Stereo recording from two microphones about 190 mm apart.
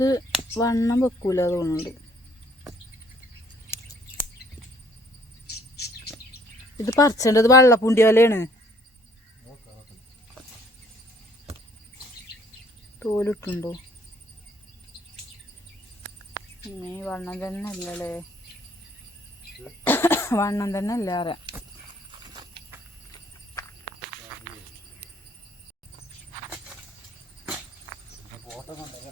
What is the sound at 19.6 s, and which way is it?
Speech, 10° left (ahead or behind).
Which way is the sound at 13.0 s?
15° left (ahead or behind).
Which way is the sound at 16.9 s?
10° left (ahead or behind).